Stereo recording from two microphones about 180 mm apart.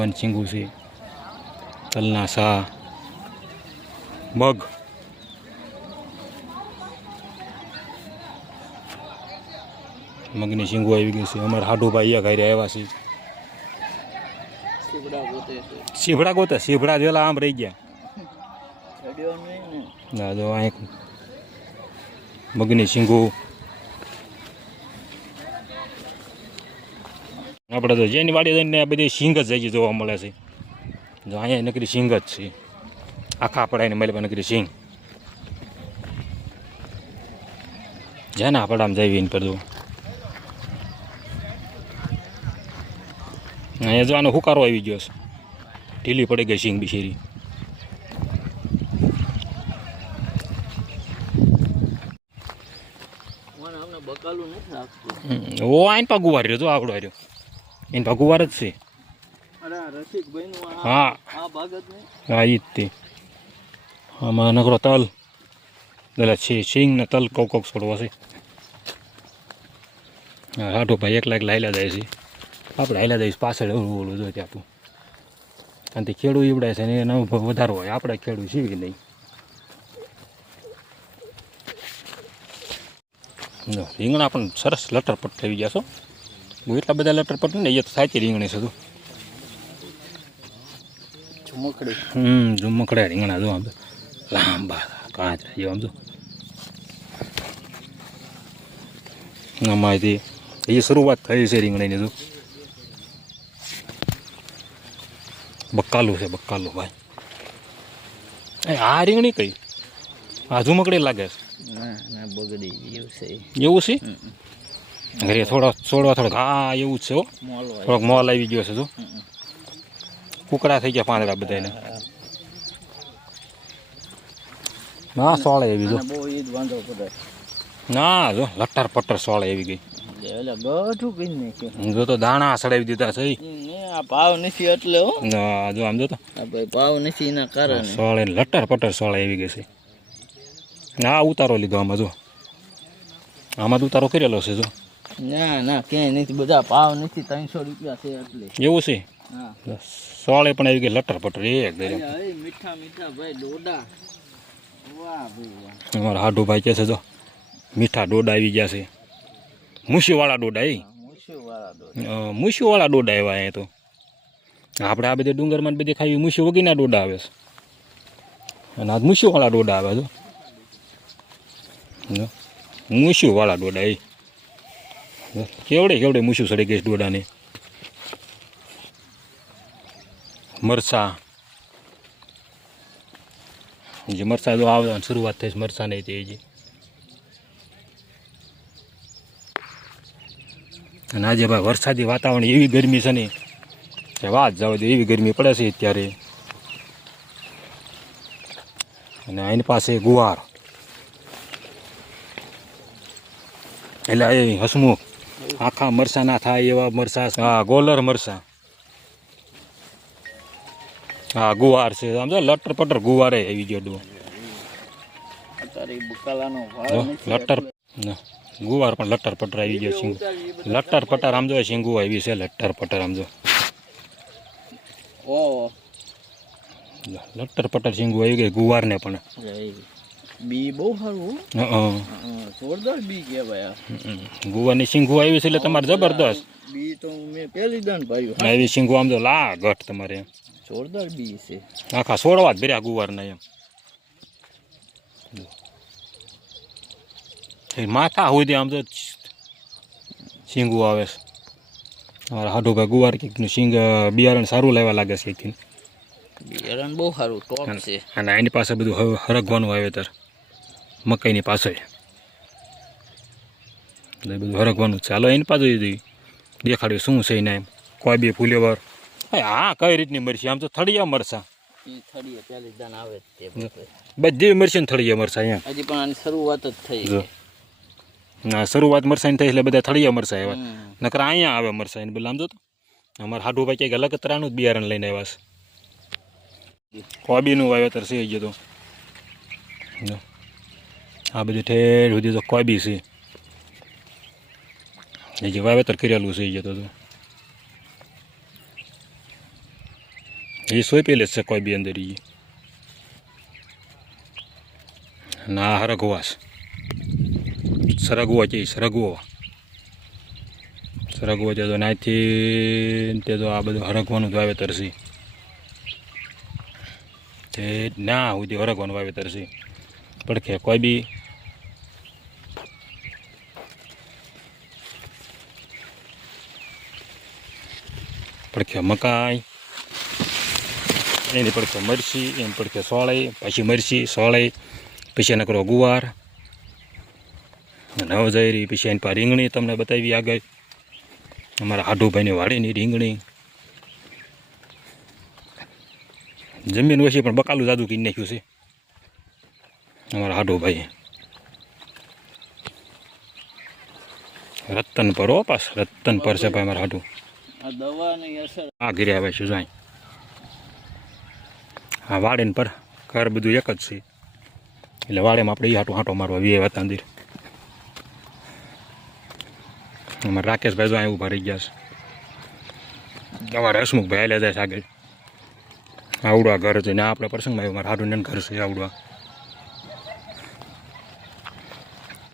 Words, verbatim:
ચીંગું છે, તલના સા, મગ, મગની શીંગો આવી ગઈ છે. અમારા હાડુભાઈ અહીંયા ઘરે આવ્યા છે. શીભડા ગોતે, શીભડા જેલા આમ રહી ગયા. ના જો અહીં મગની શીંગો આપણે તો જેની વાડી જઈને આ બધી શીંગ જ જઈ જોવા મળે છે. જો અહીંયા નકરી શીંગ જ છે, આખા પડાઈને મળી નકરી શીંગ. જ્યાં ના પડામાં જઈ એને પર જો અહીંયા જો આનો હુકારો આવી ગયો છે, ઢીલી પડી ગઈ શીંગ બિશેરી. ઓ આઈન પા ગુવાર રહ્યો, જો આકડો રહ્યો એને પા ગુવાર જ છે. હા હા ઈ જ તે. આમાં નકરો તલ એટલે છે, શીંગ ને તલ કોક કોક છોડવા છે. હા હાટો ભાઈ એકલા એકલા હાલ્યા જાય છે, આપણે હાલ્યા જઈશ પાછળ ઓલું ઓલું જો ત્યાં. કારણ કે ખેડૂત ઈવડાય છે ને એનો અનુભવ વધારો હોય, આપણે ખેડૂત સીવી નહીં. જો રીંગણા પણ સરસ લટરપટ થઈ ગયા છો. હું એટલા બધા લટરપટ ને એ તો સાચી રીંગણી છે. તું ઝુમકડે હમ ઝુમકડે રીંગણા જો આમ લાંબા કાચા જેવા આમ જો. આમાંથી એ શરૂઆત થઈ છે રીંગણીની. જો બકાલું છે, બકાલું ભાઈ. આ રીંગણી કઈ આ ઝુમકડે લાગે છે. બગડી એવું છે, એવું છે ઘરે થોડો છોડવા થોડોક. હા એવું જ છે હો, થોડોક મોલ આવી ગયો છે. જો કુકડા થઈ ગયા પાંદડા બધાને. ના સોળે એવી જો, ના જો લટર પટર સોળે એવી ગઈ. જો તો દાણા સડાવી દીધા છે. ભાવ નથી એટલે ના જો આમ જો તો ભાવ નથી એના કારણે સોળે લટર પટર સોળે એવી ગઈ છે. ના ઉતારો લીધો આમાં. જો આમાં ઉતારો કરેલો છે. જો ના ના ક્યાંય નથી, બધા ભાવ નથી, ત્રણસો રૂપિયા છે એટલે. એવું છે? હા સોળે પણ આવી ગઈ લટર પટર એક મીઠા મીઠા ભાઈ ડોડા. વાહ ભાઈ વાહ. અમારા હાડુ ભાઈ કહે છે જો મીઠા ડોડા આવી ગયા છે. મૂછીવાળા ડોડા. એ મૂછીવાળા ડોડા એવા અહીંયા તો આપણે આ બધી ડુંગરમાં બધી ખાવી મૂછી વગીના ડોડા આવે છે, અને આ મૂછીવાળા ડોડા આવે. જો મૂછું વાળા ડોડા એ કેવડે કેવડે મૂછું સડી ગઈ ડોડાને. મરસા જે મરસા જો આવવાની શરૂઆત થઈ મરસા નહીં તે જે. અને આજે ભાઈ વરસાદી વાતાવરણ એવી ગરમી છે ને કે વાત જવા દે, એવી ગરમી પડે છે અત્યારે. અને એની પાસે ગુવાર એટલે એ હસમુખ આખા મરસા ના થાય એવા મરસા. હા ગોલર મરસા. હા ગુવાર છે આમ તો લટર પટર ગુવારે આવી ગયો ડો અત્યારે બકાલાનો ભાવ નથી લટર ગુવાર પણ લટર પટર આવી ગયો સિંગ લટર પટર આમ જો સિંગુ આવી છે લટર પટર આમ જો ઓ લટર પટર સિંગુ આવી ગઈ ગુવાર ને પણ બી બહુ સારું હા જોરદાર બી કહેવાય ગુવારની સિંગુ આવી છે એટલે તમારે જબરદસ્ત બી તો મેં પહેલી દાન પાડ્યું આવી સિંગુ આમ તો લા ઘટ તમારે જોરદાર બી છે આખા છોડવા જ ભર્યા ગુવારના એમ માથા હોય આમ તો સિંગુ આવે છે અમારા હાડુભાઈ ગુવાર કંઈકનું સિંગ બિયારણ સારું લેવા લાગે છે કંઈક બિયારણ બહુ સારું ટોપ છે અને એની પાસે બધું હરગવાનું વાવેતર મકાઈની પાછળ બધું હરગવાનું ચાલો એની પાછું દેખાડ્યું શું છે એને એમ કોઈ બી ફૂલેવાર હા કઈ રીતની મરસી આમ તો થળિયા મરસા બધી મરસી ને થળિયા મરસા અહીંયા હજી પણ શરૂઆત જ થઈ ના શરૂઆત મરસાની થઈ એટલે બધા થળિયા મરસા એવા નકર અહીંયા આવે મરસા એને બોલા આમ તો અમારા હાડુભાઈ ક્યાંક અલગ તરાનું જ બિયારણ લઈને આવ્યા છે કોબીનું વાવેતર છે ગયો તો આ બધું ઠેર સુધી તો કોબી છે એ જે વાવેતર કરેલું છે જતો તો એ સોય પેલે છે કોબી અંદર એ ના હરગવાસ સરગવો છે સરગવો સરગવો છે તો નાથી તે તો આ બધું હરગવાનું વાવેતર છે તે ના સુધી હરગવાનું વાવેતર છે પડખે કોઈ બી પડખે મકાઈ એની પડખે મરચી એની પડખે સોળાઈ પછી મરચી સોળાઈ પછી એને કરો ગુવાર નવ જઈ પછી એની પર રીંગણી તમને બતાવી આગળ અમારા હાડુભાઈની વાડીની રીંગણી જમીન ઓછી પણ બકાલું જાદુ કરી નાખ્યું છે અમારા હાડુભાઈ રતન પર હો પાસ રતન પર છે ભાઈ અમારા હાડુ આ ઘરે આવે છે જાય હા વાડેન પર ઘર બધું એક જ છે એટલે વાડેમાં આપણે એ હાટો હાંટો મારવા વીએ વાત અંદર અમારા રાકેશભાઈ જો અહીં ઉભા રહી ગયા છે અમારા હસમુખભાઈ હાલે જાય આગળ આવડવા ઘર છે ને આપણે પ્રસંગમાં આવ્યું મારા હાડું ઘર છે આવડવા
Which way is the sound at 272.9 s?
15° right (ahead or behind).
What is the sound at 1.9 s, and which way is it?
Speech, centre (ahead or behind).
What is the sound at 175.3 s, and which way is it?
Speech, centre (ahead or behind).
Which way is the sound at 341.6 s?
10° left (ahead or behind).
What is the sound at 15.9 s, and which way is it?
Speech, 5° right (ahead or behind).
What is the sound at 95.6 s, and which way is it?
Speech, 10° right (ahead or behind).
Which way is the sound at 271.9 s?
25° right (ahead or behind).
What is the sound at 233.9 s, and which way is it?
Speech, centre (ahead or behind).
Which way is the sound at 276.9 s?
30° left (ahead or behind).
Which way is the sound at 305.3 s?
Centre (ahead or behind).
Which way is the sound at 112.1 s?
60° right (ahead or behind).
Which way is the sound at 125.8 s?
10° right (ahead or behind).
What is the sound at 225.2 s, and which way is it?
Speech, 50° right (ahead or behind).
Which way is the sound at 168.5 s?
30° left (ahead or behind).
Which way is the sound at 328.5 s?
Centre (ahead or behind).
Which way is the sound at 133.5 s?
35° left (ahead or behind).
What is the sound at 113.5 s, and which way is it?
Speech, 5° left (ahead or behind).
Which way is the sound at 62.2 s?
15° left (ahead or behind).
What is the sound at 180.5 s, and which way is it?
Speech, 10° left (ahead or behind).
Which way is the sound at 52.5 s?
15° right (ahead or behind).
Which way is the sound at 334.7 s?
Centre (ahead or behind).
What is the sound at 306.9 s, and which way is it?
Frog, 15° left (ahead or behind).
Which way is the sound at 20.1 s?
15° left (ahead or behind).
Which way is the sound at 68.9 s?
15° right (ahead or behind).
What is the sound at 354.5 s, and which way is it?
Speech, 5° left (ahead or behind).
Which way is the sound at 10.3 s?
Centre (ahead or behind).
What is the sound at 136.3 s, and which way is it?
Speech, 65° left (ahead or behind).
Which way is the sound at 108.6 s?
5° right (ahead or behind).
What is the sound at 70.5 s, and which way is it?
Speech, centre (ahead or behind).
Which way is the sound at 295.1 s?
Centre (ahead or behind).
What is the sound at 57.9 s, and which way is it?
Speech, 15° left (ahead or behind).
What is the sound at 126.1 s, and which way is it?
Speech, 20° right (ahead or behind).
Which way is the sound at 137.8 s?
5° left (ahead or behind).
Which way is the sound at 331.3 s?
10° left (ahead or behind).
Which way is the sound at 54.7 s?
15° right (ahead or behind).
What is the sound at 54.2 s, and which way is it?
Speech, 35° right (ahead or behind).